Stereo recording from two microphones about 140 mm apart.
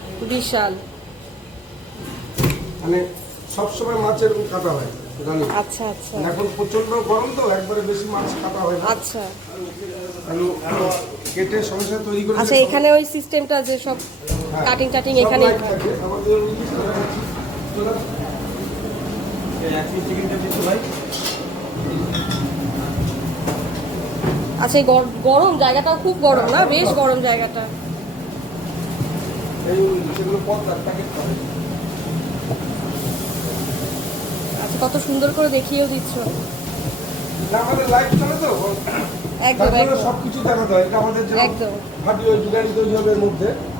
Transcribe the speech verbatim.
বিশাল মানে সব সময় মাছ এরকম কাটা হয় জানি। আচ্ছা আচ্ছা এখন প্রচন্ড গরম তো একবারে বেশি মাছ কাটা হয় না। আচ্ছা আলু কেটে সমস্যা তৈরি করে। আচ্ছা এখানে ওই সিস্টেমটা যে সব কাটিং কাটিং এখানে আমাদের এই এক পিস চিকেনটা দিতে ভাই। আচ্ছা গরম জায়গাটাও খুব গরম না, বেশ গরম জায়গাটা। এই যেগুলো পদ্মার প্যাকেট করে। আচ্ছা কত সুন্দর করে দেখিয়েও দিচ্ছ। না আমাদের লাইভ চলে তো একদম একদম সবকিছু দেখাতে হয়। এটা আমাদের যে একদম ভাবি ওই ডিজাইন তৈরি হবে এর মধ্যে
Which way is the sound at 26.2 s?
30° right (ahead or behind).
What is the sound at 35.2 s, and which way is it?
A woman's voice, 30° right (ahead or behind).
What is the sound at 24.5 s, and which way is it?
A woman's voice, 30° right (ahead or behind).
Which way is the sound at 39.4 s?
30° right (ahead or behind).